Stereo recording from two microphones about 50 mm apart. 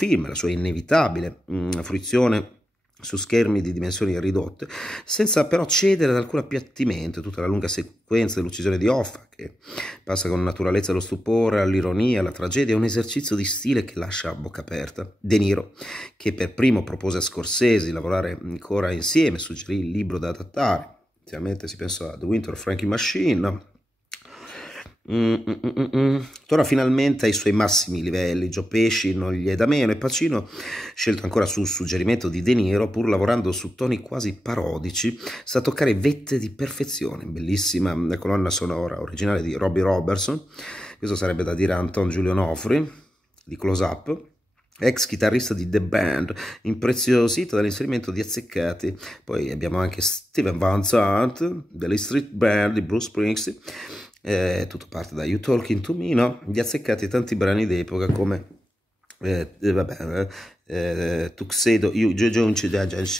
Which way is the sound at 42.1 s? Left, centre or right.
Centre.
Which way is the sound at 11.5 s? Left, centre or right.
Centre.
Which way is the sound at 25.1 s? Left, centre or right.
Centre.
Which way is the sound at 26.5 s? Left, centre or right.
Centre.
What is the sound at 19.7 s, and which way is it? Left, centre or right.
Speech, centre.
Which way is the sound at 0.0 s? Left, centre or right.
Centre.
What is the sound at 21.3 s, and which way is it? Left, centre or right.
Speech, centre.